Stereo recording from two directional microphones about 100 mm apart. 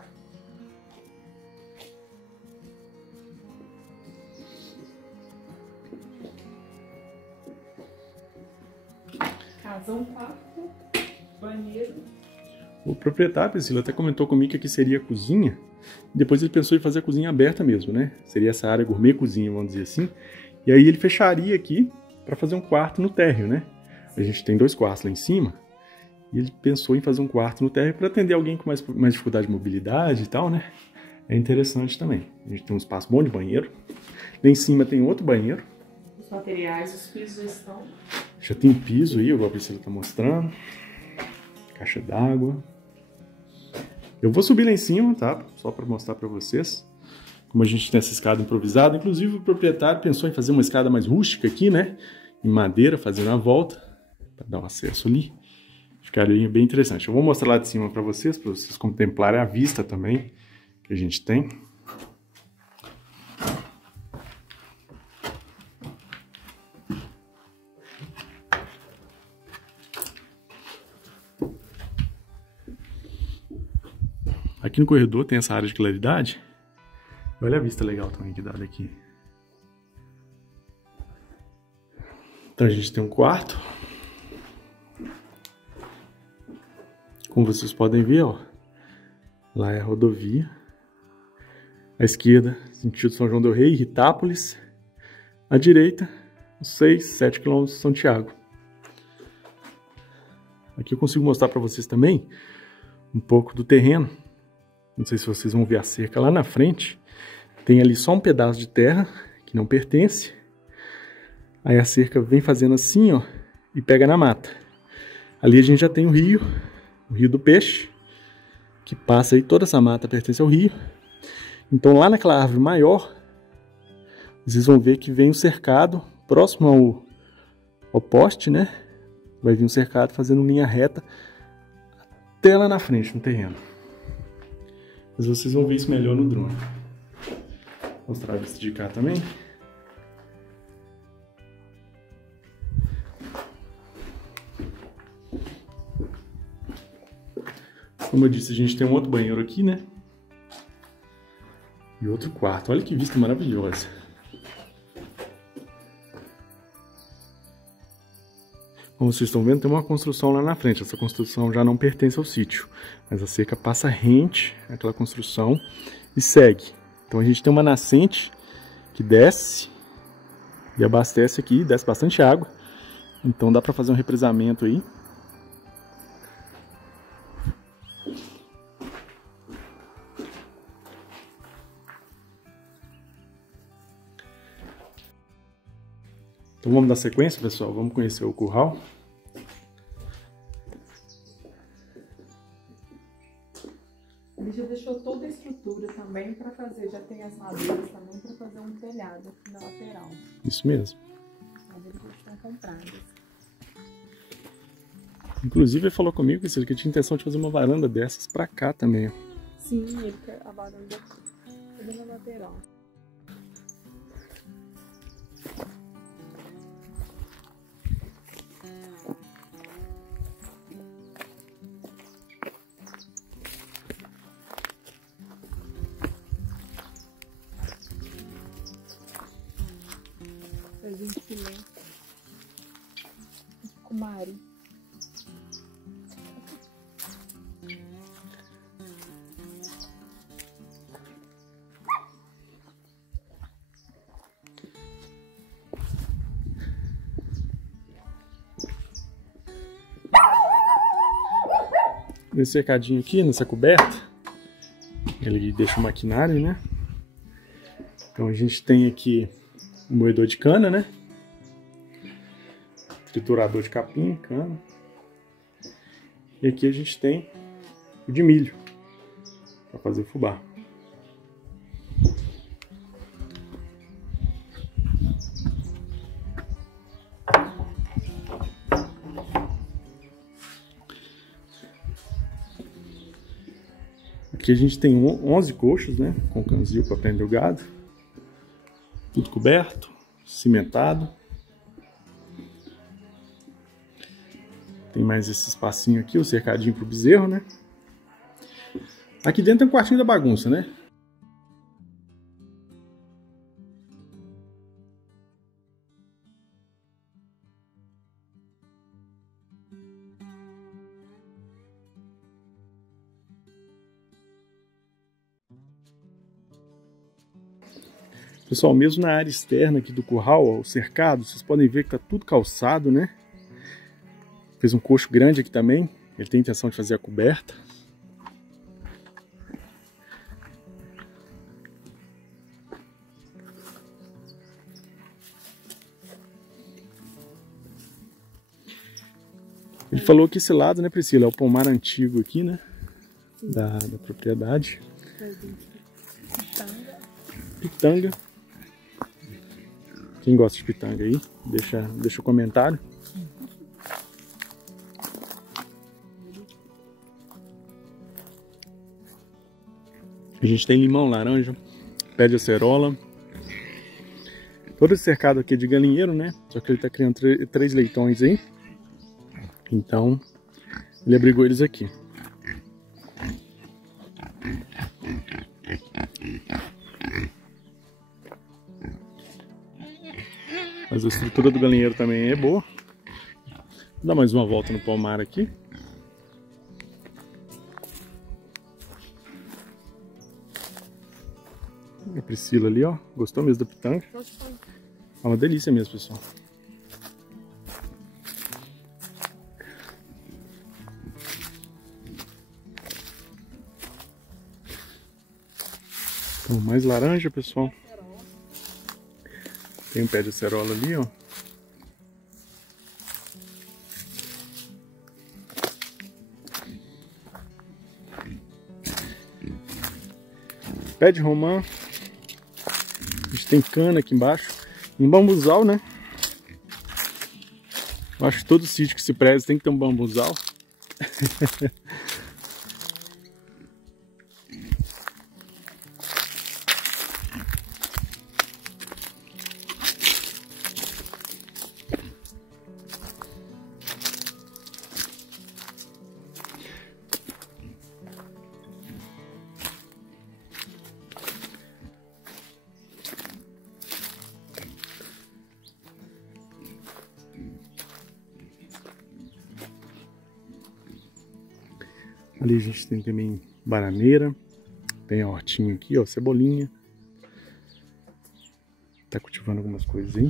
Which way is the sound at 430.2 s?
10° right (ahead or behind).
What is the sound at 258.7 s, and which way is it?
Speech, 60° left (ahead or behind).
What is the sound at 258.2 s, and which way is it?
Speech, 35° left (ahead or behind).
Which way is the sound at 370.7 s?
40° left (ahead or behind).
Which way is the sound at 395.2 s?
40° left (ahead or behind).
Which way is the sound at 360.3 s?
85° left.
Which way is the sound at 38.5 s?
50° left (ahead or behind).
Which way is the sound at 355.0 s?
30° right (ahead or behind).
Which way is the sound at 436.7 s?
25° right (ahead or behind).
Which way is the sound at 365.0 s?
25° left (ahead or behind).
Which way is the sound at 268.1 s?
30° left (ahead or behind).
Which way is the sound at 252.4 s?
55° left (ahead or behind).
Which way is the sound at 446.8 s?
15° left (ahead or behind).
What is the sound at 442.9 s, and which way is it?
Music, 30° right (ahead or behind).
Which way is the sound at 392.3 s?
35° left (ahead or behind).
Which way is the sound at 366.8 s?
50° left (ahead or behind).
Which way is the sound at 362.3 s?
55° left (ahead or behind).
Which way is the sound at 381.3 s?
30° left (ahead or behind).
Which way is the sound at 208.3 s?
40° left (ahead or behind).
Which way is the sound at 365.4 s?
45° left (ahead or behind).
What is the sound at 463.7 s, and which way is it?
Speech, 35° left (ahead or behind).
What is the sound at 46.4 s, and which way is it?
Speech, 45° left (ahead or behind).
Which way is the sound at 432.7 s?
35° right (ahead or behind).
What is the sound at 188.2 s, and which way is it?
Speech, 40° left (ahead or behind).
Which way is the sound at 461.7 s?
35° left (ahead or behind).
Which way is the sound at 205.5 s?
50° left (ahead or behind).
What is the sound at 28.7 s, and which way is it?
Speech, 35° left (ahead or behind).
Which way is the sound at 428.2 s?
50° left (ahead or behind).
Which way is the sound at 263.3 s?
40° left (ahead or behind).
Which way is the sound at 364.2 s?
40° left (ahead or behind).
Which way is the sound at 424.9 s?
30° left (ahead or behind).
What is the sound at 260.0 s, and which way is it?
Speech, 60° left (ahead or behind).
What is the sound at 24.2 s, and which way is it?
Speech, 40° left (ahead or behind).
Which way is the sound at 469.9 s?
15° right (ahead or behind).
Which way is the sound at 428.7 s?
65° left (ahead or behind).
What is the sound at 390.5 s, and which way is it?
Music, 40° right (ahead or behind).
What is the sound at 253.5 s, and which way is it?
Speech, 65° left (ahead or behind).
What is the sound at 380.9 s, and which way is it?
Speech, 55° left (ahead or behind).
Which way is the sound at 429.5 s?
50° left (ahead or behind).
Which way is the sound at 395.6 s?
60° left (ahead or behind).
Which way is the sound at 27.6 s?
15° left (ahead or behind).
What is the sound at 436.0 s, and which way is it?
Music, 10° right (ahead or behind).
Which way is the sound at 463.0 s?
20° left (ahead or behind).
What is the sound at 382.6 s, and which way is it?
Speech, 50° left (ahead or behind).